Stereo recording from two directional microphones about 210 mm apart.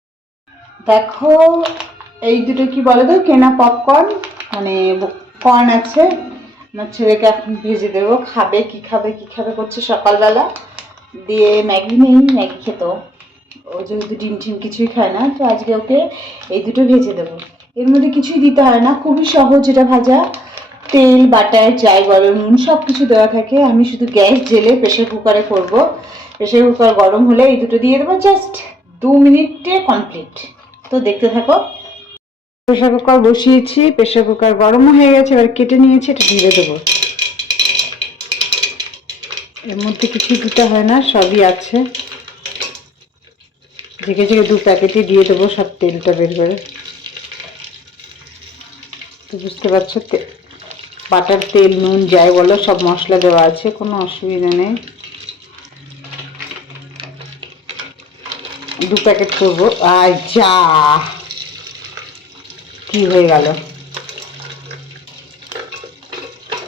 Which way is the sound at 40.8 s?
30° left (ahead or behind).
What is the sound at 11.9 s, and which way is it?
A woman's voice, centre (ahead or behind).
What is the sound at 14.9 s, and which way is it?
Speech, 15° right (ahead or behind).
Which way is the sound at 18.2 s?
20° right (ahead or behind).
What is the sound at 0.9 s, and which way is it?
Speech, 5° right (ahead or behind).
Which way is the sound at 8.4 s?
10° right (ahead or behind).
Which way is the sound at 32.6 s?
20° left (ahead or behind).